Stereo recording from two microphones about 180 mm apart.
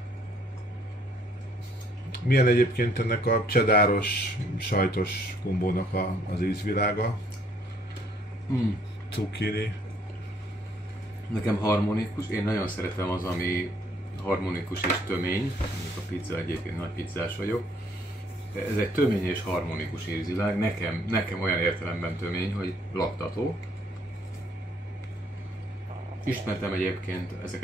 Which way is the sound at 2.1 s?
60° left (ahead or behind).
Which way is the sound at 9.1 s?
65° left (ahead or behind).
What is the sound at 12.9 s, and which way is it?
Speech, 15° left (ahead or behind).